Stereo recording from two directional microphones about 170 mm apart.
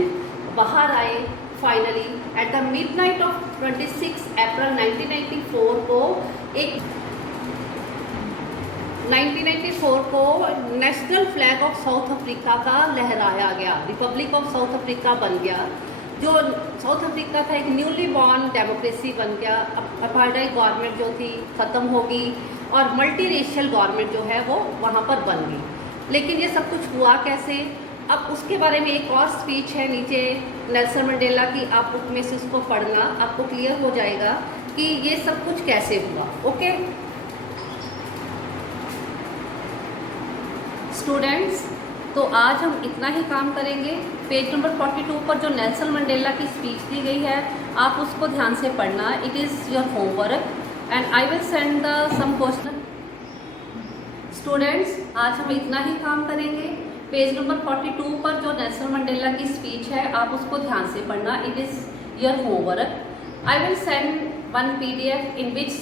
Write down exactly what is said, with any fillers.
बाहर आए finally at the midnight of छब्बीस अप्रैल नाइनटीन नाइंटी फोर को एक नाइनटीन नाइंटी फोर को national flag of south Africa का लहराया गया, रिपब्लिक ऑफ साउथ अफ्रीका बन गया। जो साउथ अफ्रीका था एक न्यूली बॉर्न डेमोक्रेसी बन गया। अपार्टाइड गवर्नमेंट जो थी ख़त्म होगी और मल्टी रेशियल गवर्नमेंट जो है वो वहाँ पर बन गई। लेकिन ये सब कुछ हुआ कैसे, अब उसके बारे में एक और स्पीच है नीचे नेल्सन मंडेला की, आप बुक में से उसको पढ़ना, आपको क्लियर हो जाएगा कि ये सब कुछ कैसे हुआ। ओके स्टूडेंट्स, तो आज हम इतना ही काम करेंगे। पेज नंबर बयालीस पर जो नेल्सन मंडेला की स्पीच दी गई है आप उसको ध्यान से पढ़ना, it is your homework and I will send the some question. Students, आज हम इतना ही काम करेंगे। पेज नंबर बयालीस पर जो नेल्सन मंडेला की स्पीच है आप उसको ध्यान से पढ़ना, it is your homework. I will send one P D F in which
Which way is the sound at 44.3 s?
Centre (ahead or behind).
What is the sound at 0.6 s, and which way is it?
A woman's voice, 40° right (ahead or behind).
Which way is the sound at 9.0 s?
50° right (ahead or behind).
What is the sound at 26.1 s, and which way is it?
A woman's voice, 50° right (ahead or behind).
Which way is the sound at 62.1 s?
Centre (ahead or behind).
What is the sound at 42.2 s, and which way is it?
A woman's voice, centre (ahead or behind).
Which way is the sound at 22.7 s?
55° right (ahead or behind).